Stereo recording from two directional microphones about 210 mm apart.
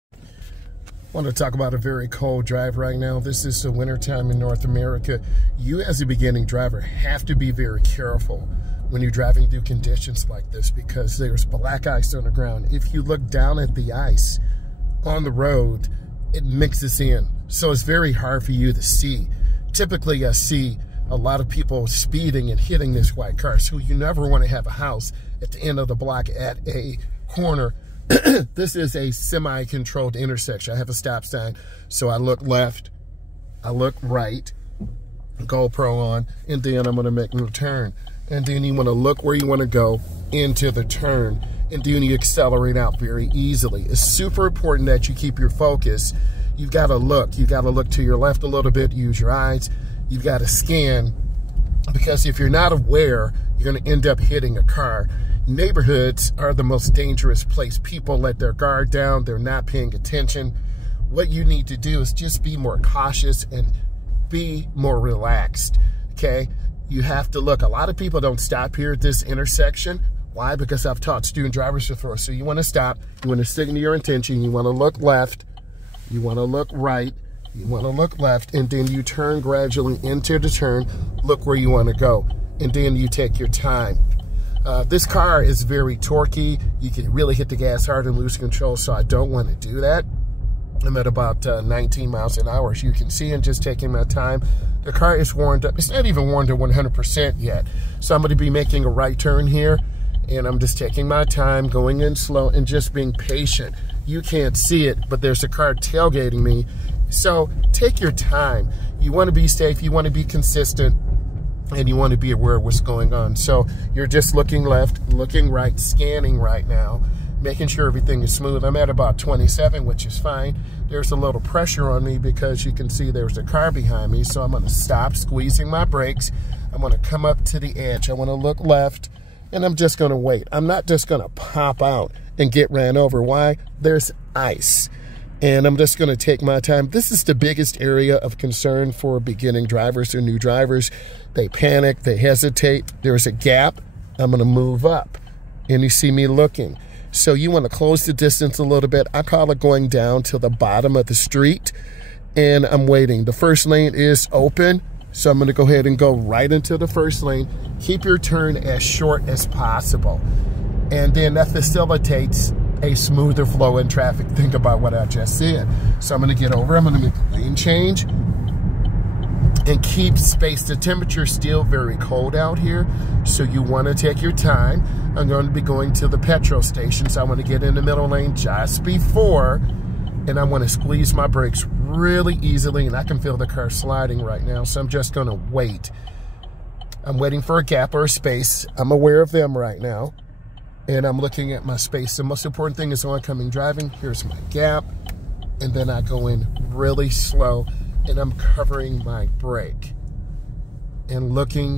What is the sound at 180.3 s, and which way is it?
Speech, 10° right (ahead or behind).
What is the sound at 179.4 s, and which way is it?
Vehicle, 10° right (ahead or behind).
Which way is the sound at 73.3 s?
10° right (ahead or behind).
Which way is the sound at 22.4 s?
20° right (ahead or behind).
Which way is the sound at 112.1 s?
10° right (ahead or behind).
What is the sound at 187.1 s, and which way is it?
Speech, 5° right (ahead or behind).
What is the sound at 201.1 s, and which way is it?
Speech, 10° right (ahead or behind).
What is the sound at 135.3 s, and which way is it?
Speech, 40° right (ahead or behind).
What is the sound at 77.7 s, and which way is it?
Speech, 30° right (ahead or behind).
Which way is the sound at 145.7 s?
45° right (ahead or behind).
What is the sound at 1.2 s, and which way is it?
Speech, 15° right (ahead or behind).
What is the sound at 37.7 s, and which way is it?
Speech, 45° right (ahead or behind).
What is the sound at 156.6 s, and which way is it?
Speech, 20° right (ahead or behind).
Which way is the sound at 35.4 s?
20° right (ahead or behind).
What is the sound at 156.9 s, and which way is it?
Speech, 20° right (ahead or behind).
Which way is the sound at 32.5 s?
35° right (ahead or behind).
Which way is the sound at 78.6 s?
15° right (ahead or behind).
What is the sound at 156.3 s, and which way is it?
Speech, 35° right (ahead or behind).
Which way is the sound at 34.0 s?
5° left (ahead or behind).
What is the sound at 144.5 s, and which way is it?
A man's voice, 15° right (ahead or behind).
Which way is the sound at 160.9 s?
15° right (ahead or behind).